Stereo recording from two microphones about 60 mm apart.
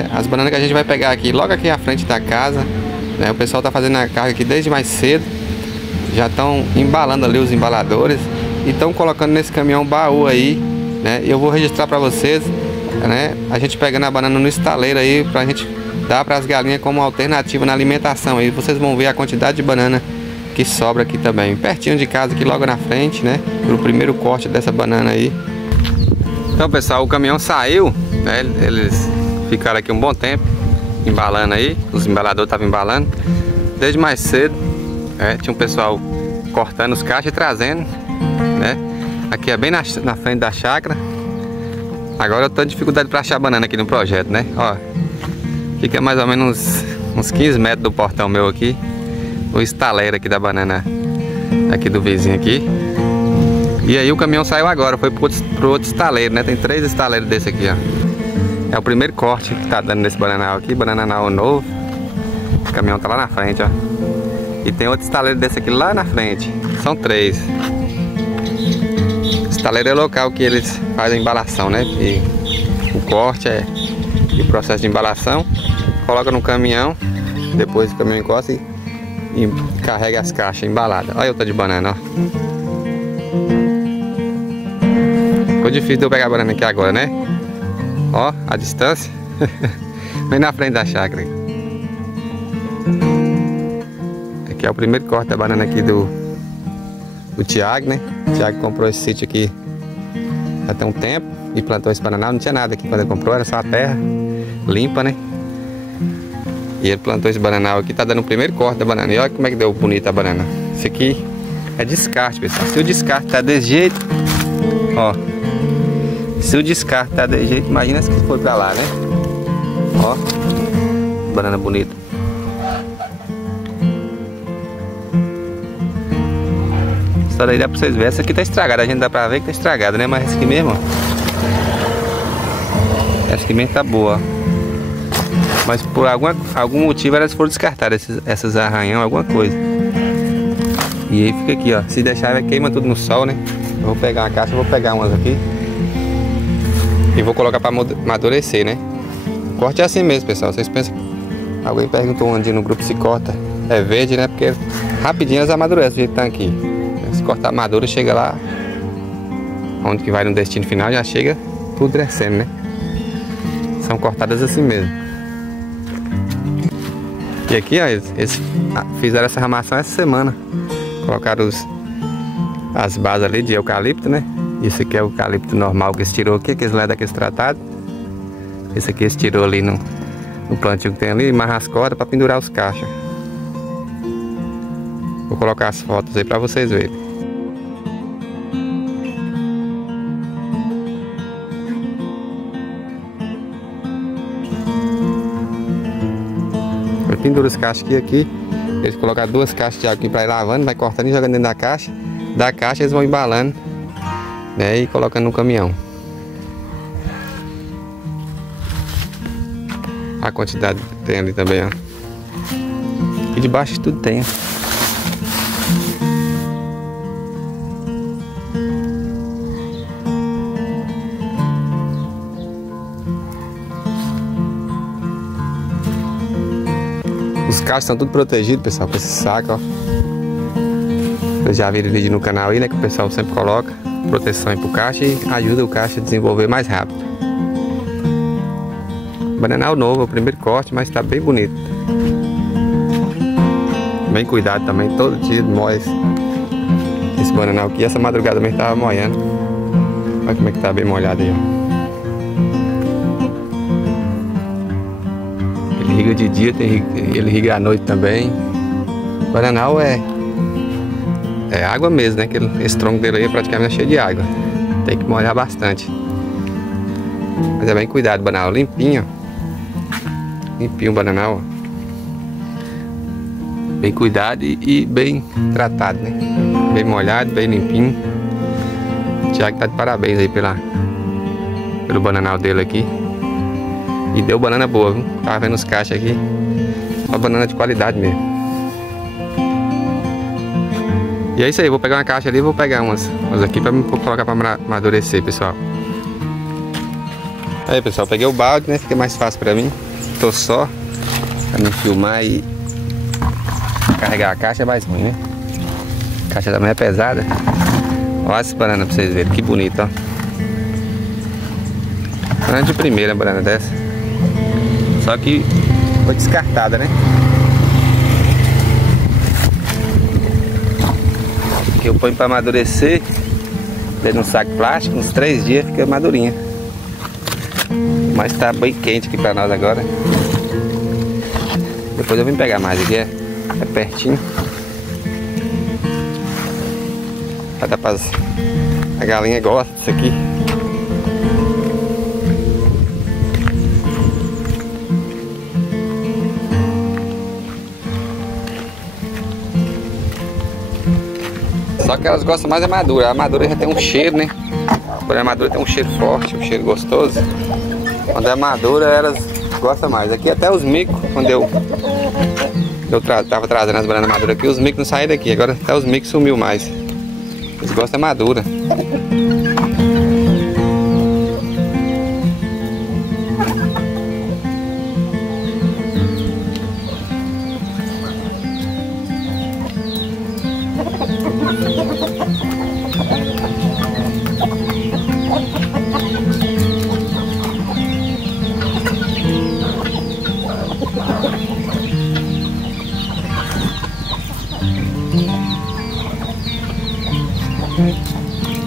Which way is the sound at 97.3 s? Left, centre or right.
Left.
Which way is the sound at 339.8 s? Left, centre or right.
Left.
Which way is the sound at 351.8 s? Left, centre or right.
Centre.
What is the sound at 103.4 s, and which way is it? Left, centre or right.
Speech, left.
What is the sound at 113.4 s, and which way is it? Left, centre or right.
Speech, centre.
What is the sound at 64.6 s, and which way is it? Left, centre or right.
Speech, left.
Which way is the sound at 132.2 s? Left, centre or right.
Right.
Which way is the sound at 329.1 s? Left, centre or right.
Left.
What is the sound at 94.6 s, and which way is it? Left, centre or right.
Speech, centre.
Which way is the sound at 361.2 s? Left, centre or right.
Centre.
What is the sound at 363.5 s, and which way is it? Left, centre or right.
Speech, centre.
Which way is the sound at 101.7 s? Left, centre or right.
Left.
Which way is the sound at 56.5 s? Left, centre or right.
Right.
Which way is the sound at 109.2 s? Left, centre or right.
Centre.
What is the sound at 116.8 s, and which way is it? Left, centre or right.
Speech, centre.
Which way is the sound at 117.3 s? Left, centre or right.
Left.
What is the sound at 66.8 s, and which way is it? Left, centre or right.
Speech, centre.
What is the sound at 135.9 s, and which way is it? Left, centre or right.
Speech, centre.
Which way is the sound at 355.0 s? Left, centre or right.
Right.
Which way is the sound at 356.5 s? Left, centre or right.
Centre.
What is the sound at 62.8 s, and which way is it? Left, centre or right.
Speech, left.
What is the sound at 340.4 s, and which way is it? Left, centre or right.
Music, centre.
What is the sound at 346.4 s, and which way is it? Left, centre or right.
Music, centre.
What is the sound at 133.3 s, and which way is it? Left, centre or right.
Speech, centre.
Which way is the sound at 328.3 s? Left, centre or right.
Centre.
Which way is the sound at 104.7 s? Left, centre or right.
Centre.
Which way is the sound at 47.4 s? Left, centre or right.
Centre.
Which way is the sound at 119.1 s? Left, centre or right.
Centre.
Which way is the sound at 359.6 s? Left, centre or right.
Left.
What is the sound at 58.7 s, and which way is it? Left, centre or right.
Speech, left.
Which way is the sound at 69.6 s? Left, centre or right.
Centre.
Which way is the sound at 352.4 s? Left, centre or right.
Centre.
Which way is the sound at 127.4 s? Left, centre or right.
Centre.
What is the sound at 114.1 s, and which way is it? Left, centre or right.
Music, centre.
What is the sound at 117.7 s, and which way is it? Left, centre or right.
Speech, left.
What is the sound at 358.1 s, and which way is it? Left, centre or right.
Speech, left.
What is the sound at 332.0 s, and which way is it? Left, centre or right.
Speech, left.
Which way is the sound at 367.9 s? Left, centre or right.
Centre.